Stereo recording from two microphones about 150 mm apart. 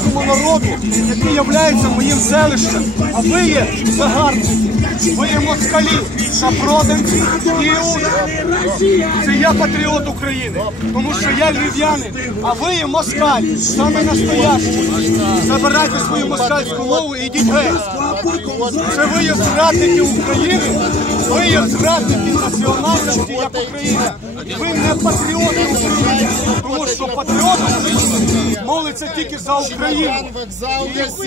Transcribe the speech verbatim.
народу, який являється моїм селищем, а ви є загарбники, ви є москалі, запроданці і це я патріот України, тому що я львів'янин, а ви є москаль, саме настоящий. Забирайте свою москальську мову і йдіть геть. Це ви є зрадники України, ви є зрадники національності, як Україна. Ви не патріоти України, тому що патріот молиться тільки за Україну.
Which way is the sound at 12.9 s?
Centre (ahead or behind).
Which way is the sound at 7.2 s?
60° left (ahead or behind).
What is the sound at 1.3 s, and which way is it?
Speech, 10° right (ahead or behind).